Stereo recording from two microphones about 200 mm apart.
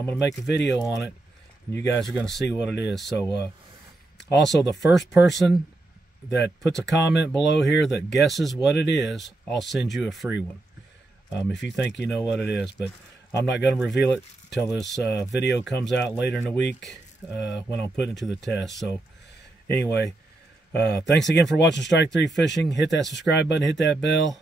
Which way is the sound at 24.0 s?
65° left (ahead or behind).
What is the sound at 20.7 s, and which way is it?
Speech, 5° left (ahead or behind).